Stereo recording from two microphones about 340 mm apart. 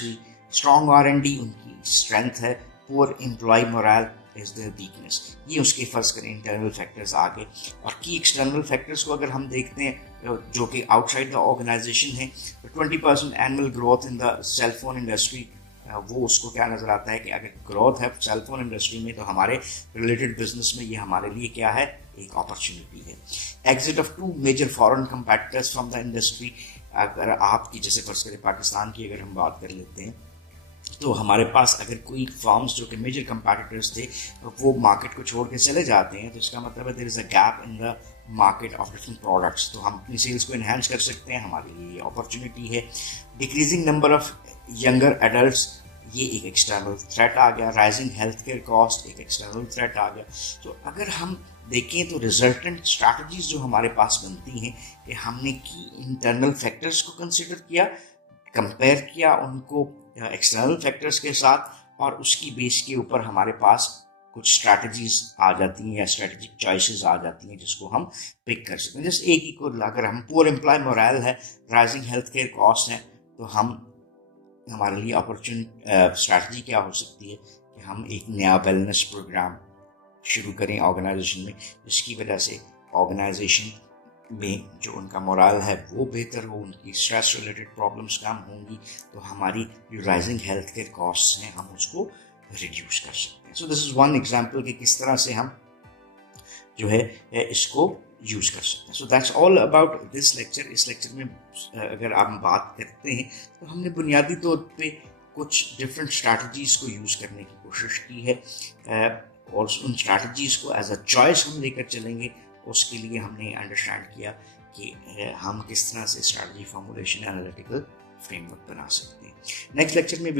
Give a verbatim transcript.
Strong are and D उनकी strength है, poor employ moral is the weakness. ये उसके फर्स्ट करें इंटरनल फैक्टर्स आ गए। और की एक्सटर्नल फैक्टर्स को अगर हम देखते हैं जो कि आउटसाइड द ऑर्गेनाइजेशन है, तो twenty percent annual growth in the cellphone industry, वो उसको क्या नज़र आता है कि अगर ग्रोथ है सेलफोन इंडस्ट्री में तो हमारे रिलेटेड बिजनेस में ये हमारे लिए क्या है, एक अपॉर्चुनिटी है। Exit of to major foreign competitors from the industry, अगर आपकी जैसे फर्स्ट करें पाकिस्तान की अगर हम बात कर लेते हैं तो हमारे पास अगर कोई फर्म्स जो कि मेजर कंपैटिटर्स थे वो मार्केट को छोड़ के चले जाते हैं तो इसका मतलब है there is a gap in the market of different products, तो हम अपनी सेल्स को इन्हांस कर सकते हैं, हमारे लिए अपॉर्चुनिटी है। Decreasing number of younger adults, ये एक एक्सटर्नल थ्रेट आ गया। राइजिंग हेल्थ केयर कॉस्ट एक एक्सटर्नल थ्रेट आ गया। तो अगर हम देखें तो रिजल्टेंट स्ट्रैटेजीज जो हमारे पास बनती हैं कि हमने की इंटरनल फैक्टर्स को कंसिडर किया, कंपेयर किया उनको एक्सटर्नल फैक्टर्स के साथ और उसकी बेस के ऊपर हमारे पास कुछ स्ट्रैटेजीज आ जाती हैं या स्ट्रैटेजिक चॉइसेस आ जाती हैं जिसको हम पिक कर सकते हैं। जैसे एक ही को अगर हम पुअर एम्प्लॉय मोरल है, राइजिंग हेल्थ केयर कॉस्ट है, तो हम हमारे लिए अपॉर्चुनिटी स्ट्रैटेजी क्या हो सकती है कि हम एक नया वेलनेस प्रोग्राम शुरू करें ऑर्गेनाइजेशन में, जिसकी वजह से ऑर्गेनाइजेशन में जो उनका मोरल है वो बेहतर हो, उनकी स्ट्रेस रिलेटेड प्रॉब्लम्स कम होंगी, तो हमारी जो राइजिंग हेल्थ केयर कॉस्ट्स हैं हम उसको रिड्यूस कर सकते हैं। So this is one example कि किस तरह से हम जो है इसको यूज कर सकते हैं। So that's all about this lecture. इस लेक्चर में अगर आप बात करते हैं तो हमने बुनियादी तौर पे कुछ डिफरेंट स्ट्रैटेजीज़ को यूज़ करने की कोशिश की है और उन स्ट्रैटेजीज़ को एज अ चॉइस हम लेकर चलेंगे। उसके लिए हमने अंडरस्टैंड किया कि हम किस तरह से स्ट्रैटेजी फॉर्मुलेशन एनालिटिकल फ्रेमवर्क बना सकते हैं। नेक्स्ट लेक्चर में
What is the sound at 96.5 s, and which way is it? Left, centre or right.
Speech, left.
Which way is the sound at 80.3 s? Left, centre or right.
Left.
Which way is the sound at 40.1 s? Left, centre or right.
Left.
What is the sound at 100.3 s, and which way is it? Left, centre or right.
Speech, left.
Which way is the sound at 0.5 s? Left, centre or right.
Left.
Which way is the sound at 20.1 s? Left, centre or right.
Left.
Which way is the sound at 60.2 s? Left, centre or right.
Left.